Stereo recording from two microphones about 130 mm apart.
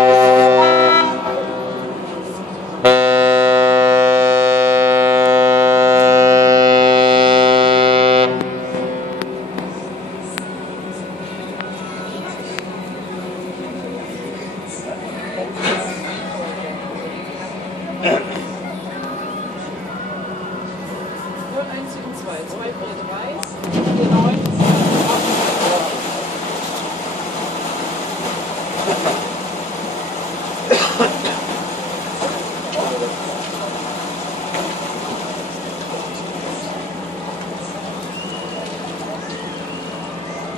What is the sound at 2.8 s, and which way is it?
Civil defense siren, 15° right (ahead or behind).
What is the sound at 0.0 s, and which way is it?
Music, 20° right (ahead or behind).